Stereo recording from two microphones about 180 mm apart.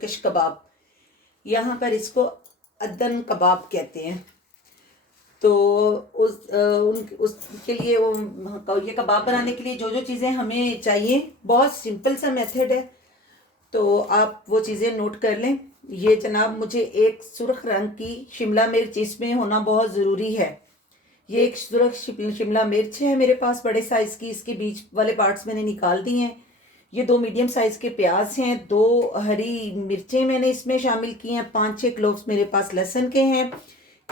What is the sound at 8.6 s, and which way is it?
Speech, 35° left (ahead or behind).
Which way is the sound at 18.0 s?
45° left (ahead or behind).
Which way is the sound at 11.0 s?
55° left (ahead or behind).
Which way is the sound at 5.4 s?
55° left (ahead or behind).